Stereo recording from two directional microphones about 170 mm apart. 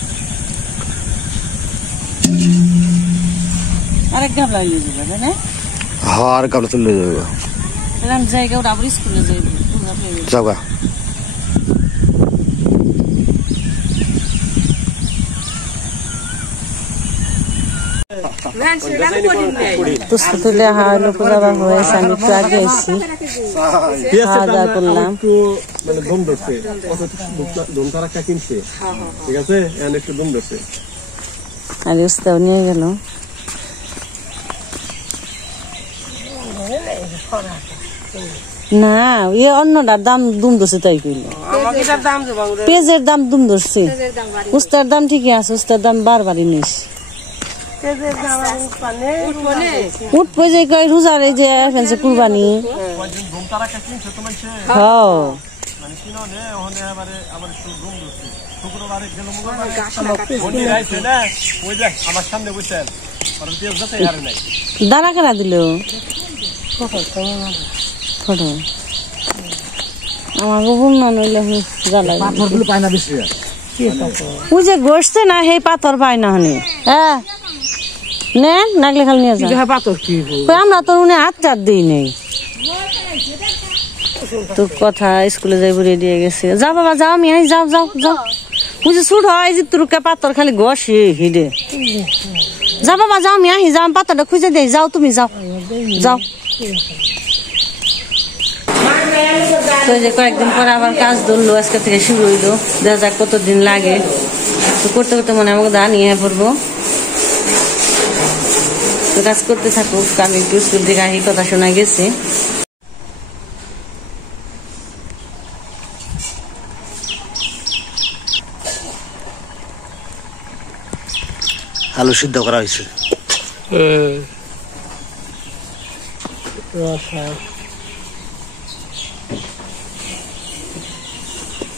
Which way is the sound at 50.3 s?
30° right (ahead or behind).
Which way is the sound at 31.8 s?
20° right (ahead or behind).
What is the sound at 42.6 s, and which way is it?
Speech, 25° right (ahead or behind).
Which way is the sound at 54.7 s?
25° right (ahead or behind).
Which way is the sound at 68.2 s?
30° right (ahead or behind).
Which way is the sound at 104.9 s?
5° right (ahead or behind).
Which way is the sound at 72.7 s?
55° right (ahead or behind).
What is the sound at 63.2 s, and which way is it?
Speech, 20° right (ahead or behind).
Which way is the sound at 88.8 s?
Centre (ahead or behind).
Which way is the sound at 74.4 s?
10° right (ahead or behind).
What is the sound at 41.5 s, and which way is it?
Speech, centre (ahead or behind).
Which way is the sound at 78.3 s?
5° right (ahead or behind).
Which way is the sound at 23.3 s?
85° right.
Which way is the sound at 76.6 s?
10° right (ahead or behind).